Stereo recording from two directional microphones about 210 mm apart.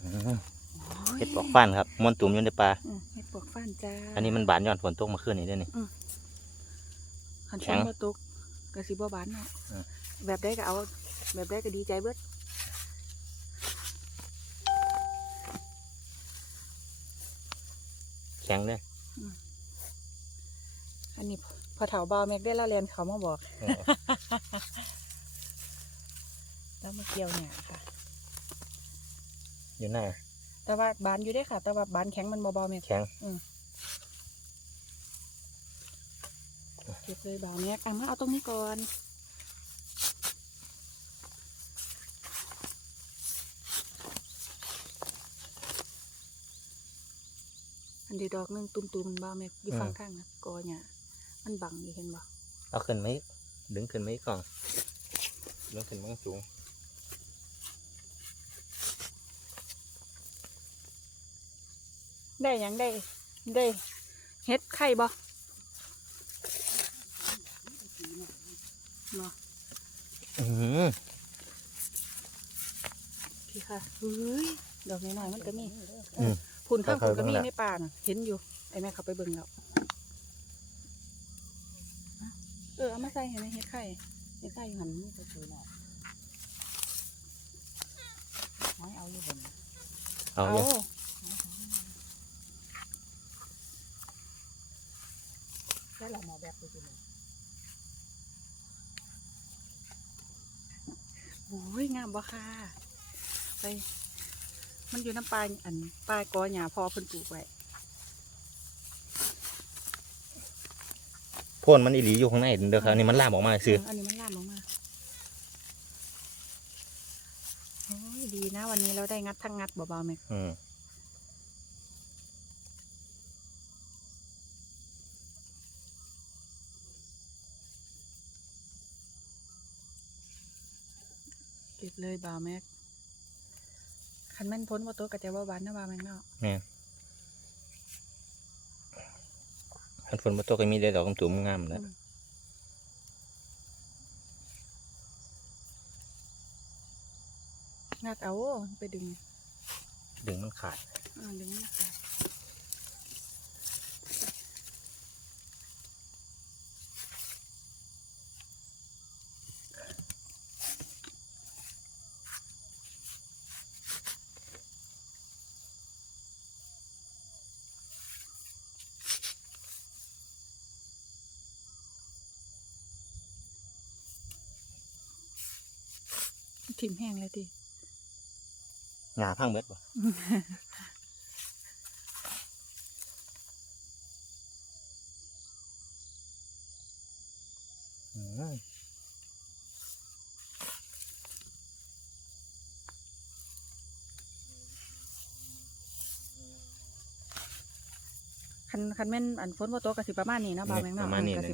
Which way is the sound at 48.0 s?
Centre (ahead or behind).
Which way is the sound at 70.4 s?
25° right (ahead or behind).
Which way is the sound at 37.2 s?
30° left (ahead or behind).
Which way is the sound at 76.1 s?
15° right (ahead or behind).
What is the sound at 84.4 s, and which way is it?
Speech, 35° left (ahead or behind).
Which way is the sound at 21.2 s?
25° left (ahead or behind).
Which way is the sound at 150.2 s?
10° right (ahead or behind).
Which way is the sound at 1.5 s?
Centre (ahead or behind).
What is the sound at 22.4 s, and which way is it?
Speech, 20° left (ahead or behind).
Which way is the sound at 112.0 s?
50° right (ahead or behind).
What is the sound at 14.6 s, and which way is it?
Doorbell, 45° left (ahead or behind).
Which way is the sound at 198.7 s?
10° right (ahead or behind).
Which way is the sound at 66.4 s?
45° left (ahead or behind).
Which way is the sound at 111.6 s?
45° right (ahead or behind).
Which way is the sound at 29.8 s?
15° right (ahead or behind).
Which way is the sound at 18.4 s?
25° right (ahead or behind).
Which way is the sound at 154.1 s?
50° left (ahead or behind).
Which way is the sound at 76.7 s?
Centre (ahead or behind).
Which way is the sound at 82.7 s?
5° left (ahead or behind).